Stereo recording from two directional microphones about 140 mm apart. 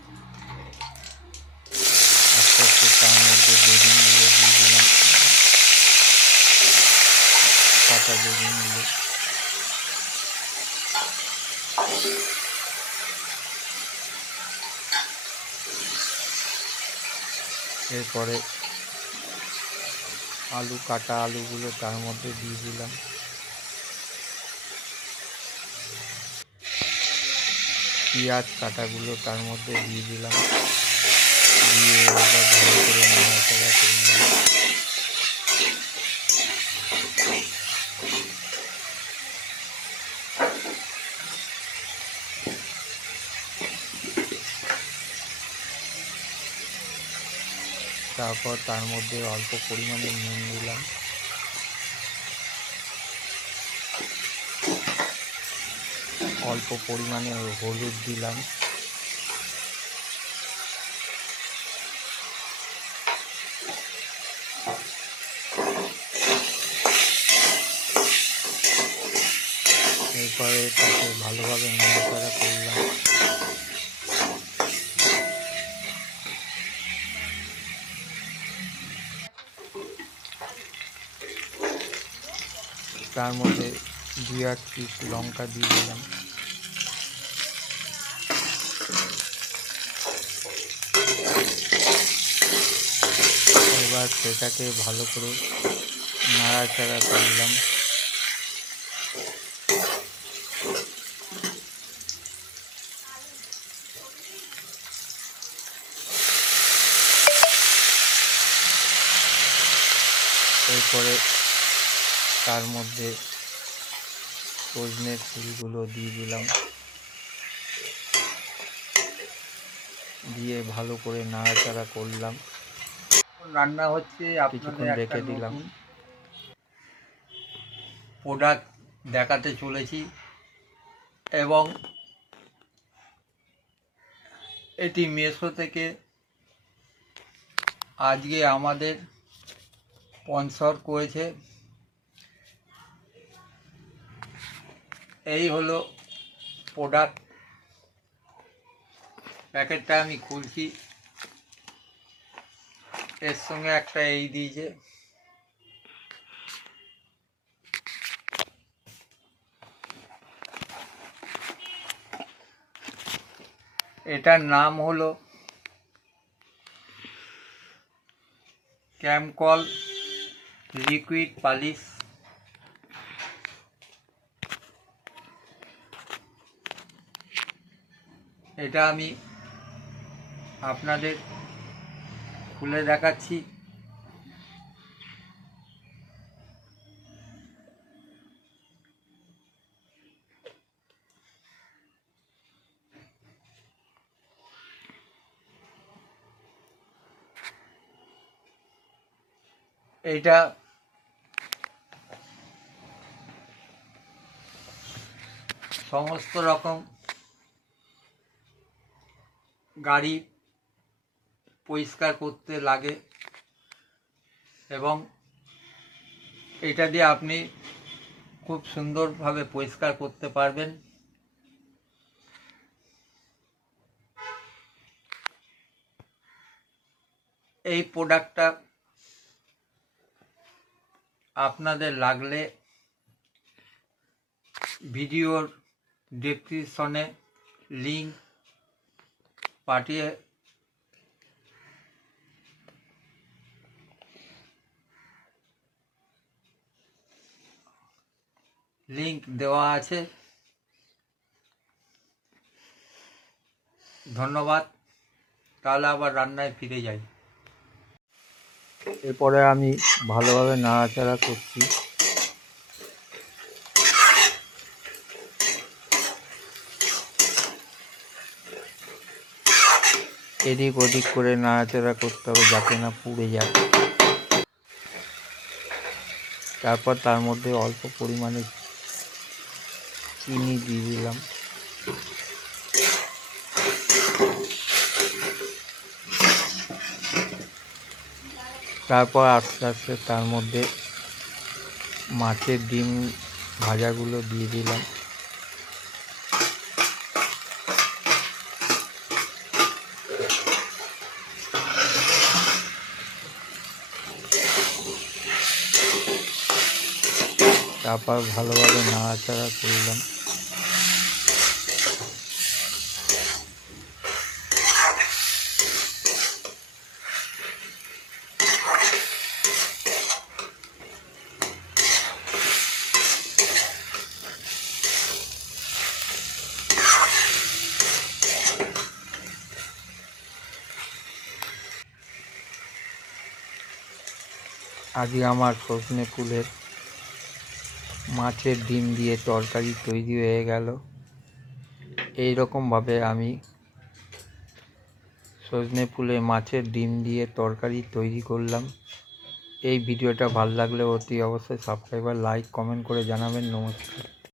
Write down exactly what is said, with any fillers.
আস্তে আস্তে তার মধ্যে বেগুনগুলো দিয়ে দিলাম, কাঁচা বেগুনগুলো। এরপরে আলু, কাটা আলুগুলো তার মধ্যে দিয়ে দিলাম। পেঁয়াজ কাটাগুলো তার মধ্যে দিয়ে দিলাম, দিয়ে এবার ভালো করে নাড়াচাড়া করলাম। তারপর তার মধ্যে অল্প পরিমাণে নুন দিলাম, অল্প পরিমাণে হলুদ দিলাম, এরপরে তাকে ভালোভাবে নাড়াচাড়া করলাম। তার মধ্যে দুই এক পিস লঙ্কা দিয়ে দিলাম, এবার সেটাকে ভালো করে নাড়াচাড়া করলাম। এরপরে তার মধ্যে সজনের ফুলগুলো দিয়ে দিলাম, দিয়ে ভালো করে নাড়াচাড়া করলাম। রান্না হচ্ছে, কিছুক্ষণ রেখে দিলাম। প্রোডাক্ট দেখাতে চলেছি এবং এটি মেসো থেকে আজকে আমাদের স্পন্সর করেছে। এই হলো প্রোডাক্ট, প্যাকেটটা আমি খুলছি। এর সঙ্গে একটা এই দিয়েছে, এটার নাম হলো ক্যামকল লিকুইড পালিশ। এটা আমি আপনাদের খুলে দেখাচ্ছি। এইটা সমস্ত রকম গাড়ি পরিষ্কার করতে লাগে এবং এটা দিয়ে আপনি খুব সুন্দরভাবে পরিষ্কার করতে পারবেন। এই প্রোডাক্টটা আপনাদের লাগলে ভিডিওর ডেসক্রিপশনে লিংক পাঠিয়ে লিংক দেওয়া আছে। ধন্যবাদ। তাহলে আবার রান্নায় ফিরে যাই। এরপরে আমি ভালোভাবে নাড়াচাড়া করছি। এদিক ওদিক করে নাড়াচাড়া করতে হবে যাতে না পুড়ে যায়। তারপর তার মধ্যে অল্প পরিমাণে চিনি দিয়ে দিলাম। তারপর আস্তে আস্তে তার মধ্যে মাছের ডিম ভাজাগুলো দিয়ে দিলাম। তারপর ভালোভাবে নাড়াচাড়া করলাম। আজকে আমার সজনে ফুলের মাছের ডিম দিয়ে তরকারি তৈরি হয়ে গেল। এই রকমভাবে আমি সজনে ফুলে মাছের ডিম দিয়ে তরকারি তৈরি করলাম। এই ভিডিওটা ভালো লাগলে অতি অবশ্যই সাবস্ক্রাইব আর লাইক কমেন্ট করে জানাবেন। নমস্কার।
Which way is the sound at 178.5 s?
20° right (ahead or behind).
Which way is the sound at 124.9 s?
5° left (ahead or behind).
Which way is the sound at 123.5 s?
25° right (ahead or behind).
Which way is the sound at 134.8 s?
25° right (ahead or behind).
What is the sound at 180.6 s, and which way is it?
Speech, centre (ahead or behind).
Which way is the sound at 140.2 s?
30° right (ahead or behind).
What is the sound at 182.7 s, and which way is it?
Speech, 10° right (ahead or behind).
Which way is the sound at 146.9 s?
30° right (ahead or behind).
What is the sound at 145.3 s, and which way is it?
Speech, 20° right (ahead or behind).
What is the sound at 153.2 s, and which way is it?
Speech, 10° right (ahead or behind).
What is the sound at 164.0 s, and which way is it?
Speech, 15° right (ahead or behind).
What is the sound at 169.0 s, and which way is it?
Speech, 20° right (ahead or behind).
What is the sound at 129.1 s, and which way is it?
Speech, 30° right (ahead or behind).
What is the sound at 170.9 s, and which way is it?
Speech, 5° left (ahead or behind).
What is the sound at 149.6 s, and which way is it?
Speech, 30° right (ahead or behind).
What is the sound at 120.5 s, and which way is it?
Cutlery, 5° left (ahead or behind).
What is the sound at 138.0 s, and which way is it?
Speech, 30° right (ahead or behind).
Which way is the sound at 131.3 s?
30° right (ahead or behind).